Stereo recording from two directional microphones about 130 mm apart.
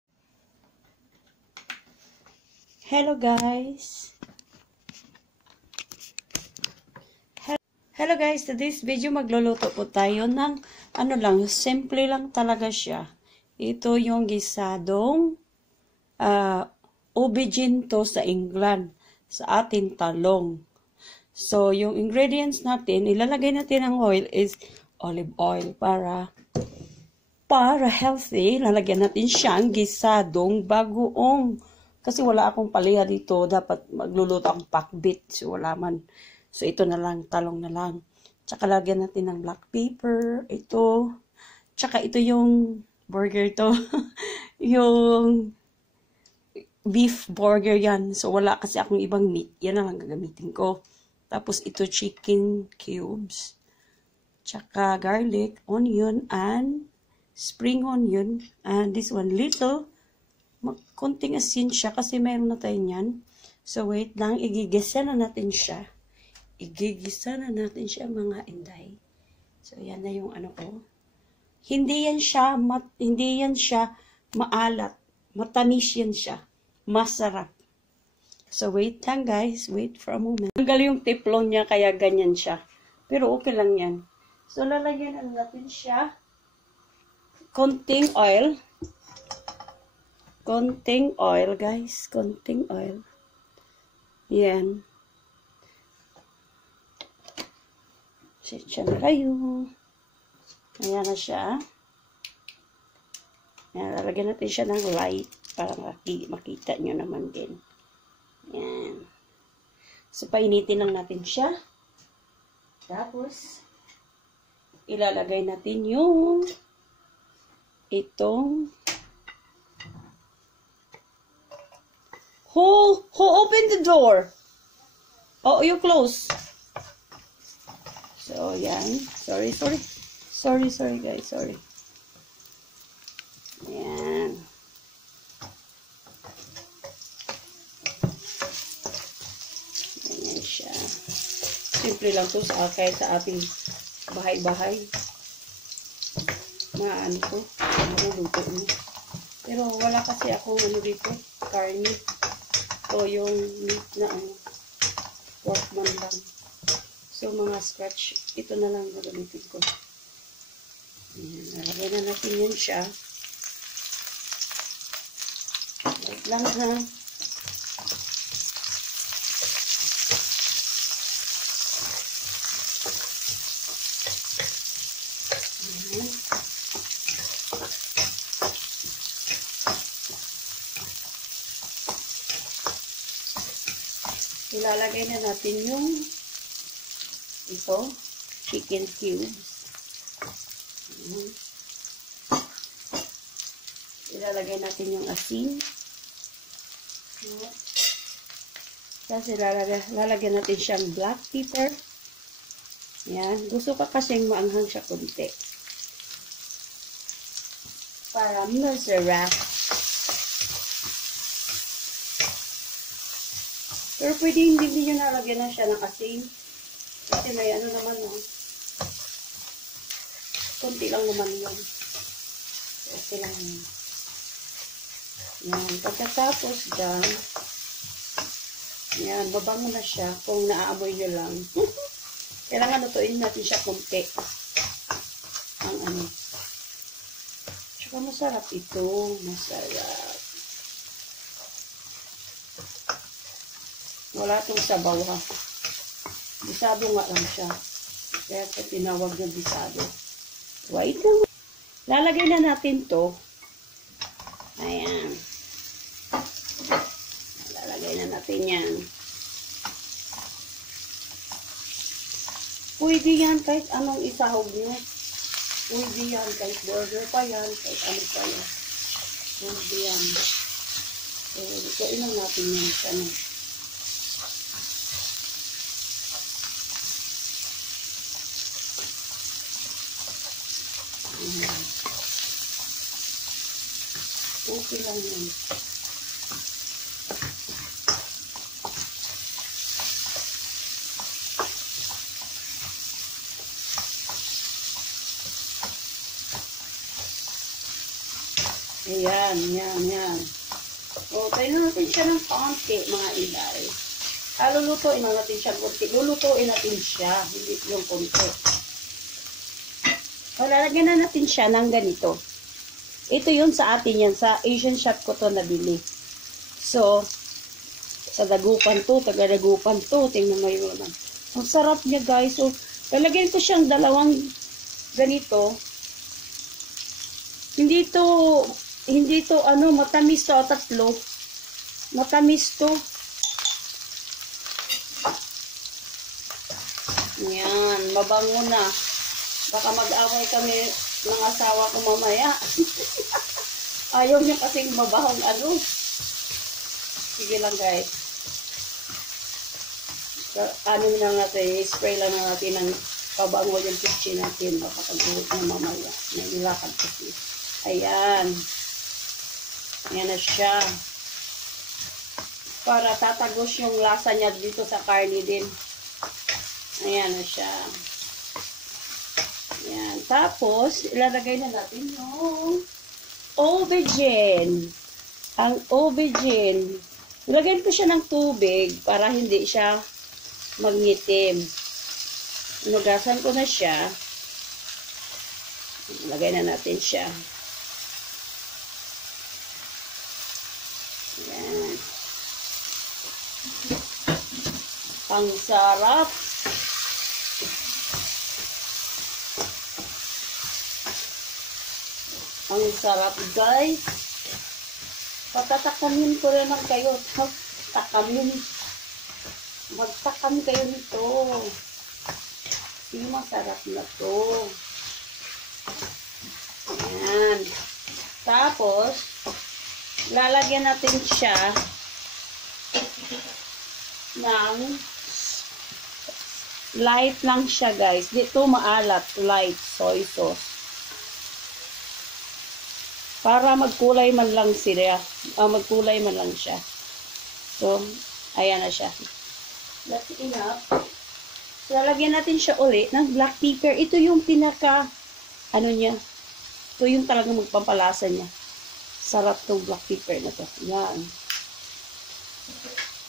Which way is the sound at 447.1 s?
55° right (ahead or behind).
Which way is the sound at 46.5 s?
Centre (ahead or behind).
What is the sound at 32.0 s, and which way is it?
A woman's voice, 30° left (ahead or behind).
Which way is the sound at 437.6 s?
40° right (ahead or behind).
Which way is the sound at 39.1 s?
15° left (ahead or behind).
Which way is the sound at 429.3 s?
40° right (ahead or behind).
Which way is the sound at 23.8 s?
Centre (ahead or behind).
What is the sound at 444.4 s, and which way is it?
Frying, 40° right (ahead or behind).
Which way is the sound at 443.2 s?
55° right (ahead or behind).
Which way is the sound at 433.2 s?
55° right (ahead or behind).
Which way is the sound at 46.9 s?
Centre (ahead or behind).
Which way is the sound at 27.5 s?
20° right (ahead or behind).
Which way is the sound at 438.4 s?
50° right (ahead or behind).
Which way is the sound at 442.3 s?
80° right.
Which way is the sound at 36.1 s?
15° right (ahead or behind).